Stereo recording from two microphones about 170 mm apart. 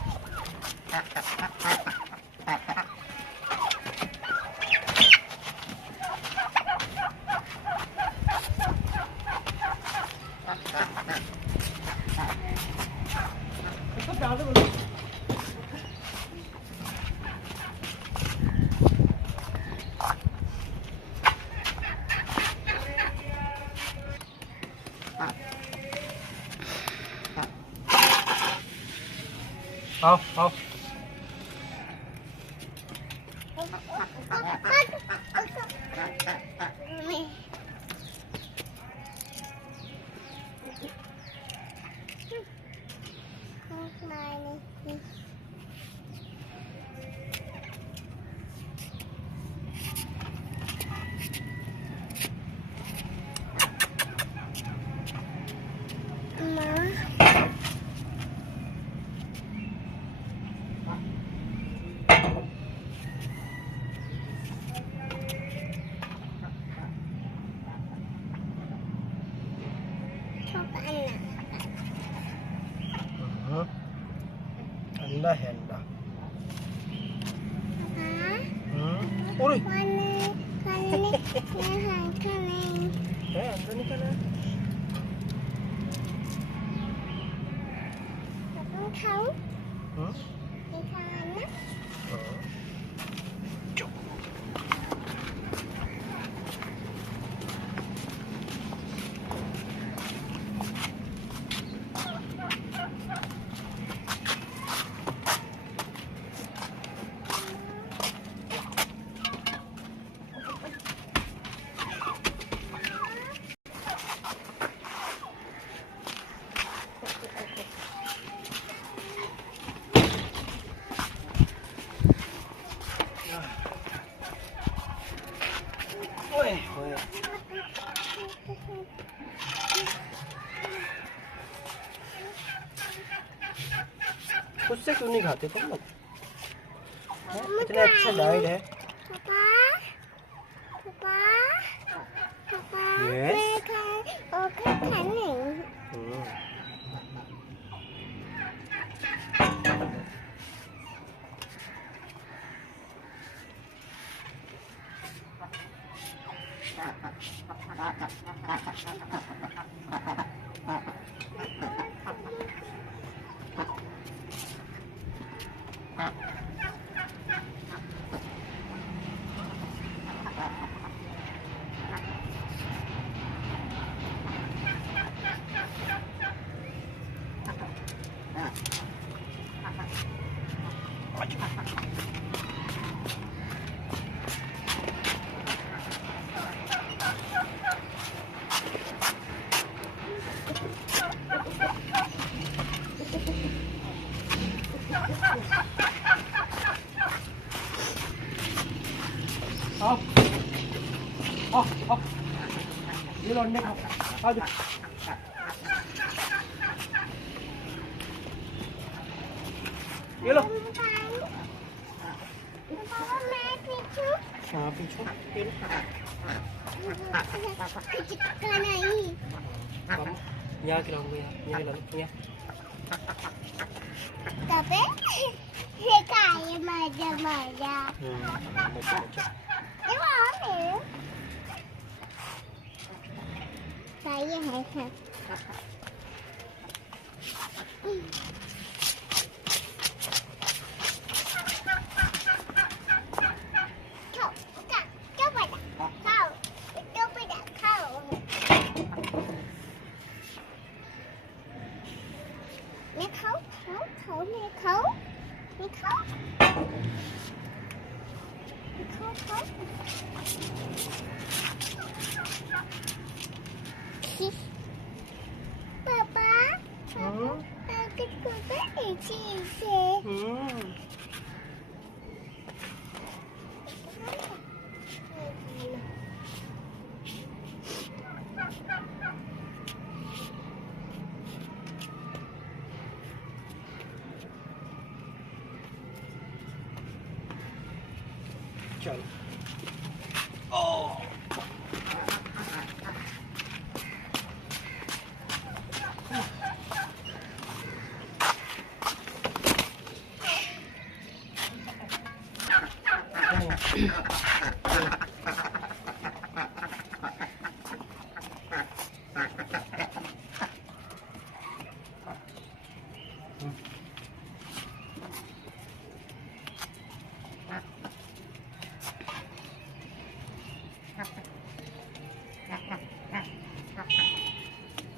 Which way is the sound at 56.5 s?
50° left (ahead or behind).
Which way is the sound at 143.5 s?
30° left (ahead or behind).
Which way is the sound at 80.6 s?
70° left (ahead or behind).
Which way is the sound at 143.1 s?
10° left (ahead or behind).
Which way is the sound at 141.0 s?
40° left (ahead or behind).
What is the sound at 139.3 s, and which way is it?
Babbling, 40° left (ahead or behind).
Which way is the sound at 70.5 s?
65° left (ahead or behind).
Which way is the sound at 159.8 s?
10° right (ahead or behind).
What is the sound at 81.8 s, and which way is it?
Speech, 75° left (ahead or behind).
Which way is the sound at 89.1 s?
40° left (ahead or behind).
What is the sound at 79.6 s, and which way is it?
Vehicle, 70° left (ahead or behind).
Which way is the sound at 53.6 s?
15° left (ahead or behind).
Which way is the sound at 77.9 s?
75° left (ahead or behind).